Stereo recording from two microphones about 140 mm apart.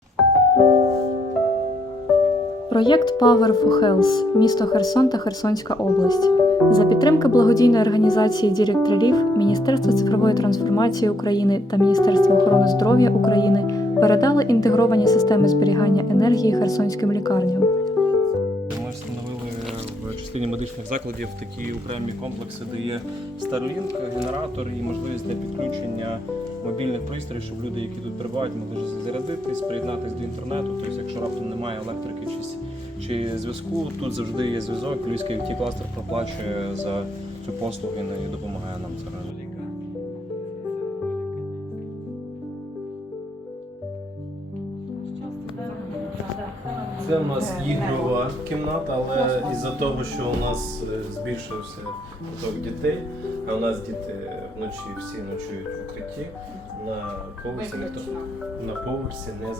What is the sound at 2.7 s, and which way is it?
Speech, 35° left (ahead or behind).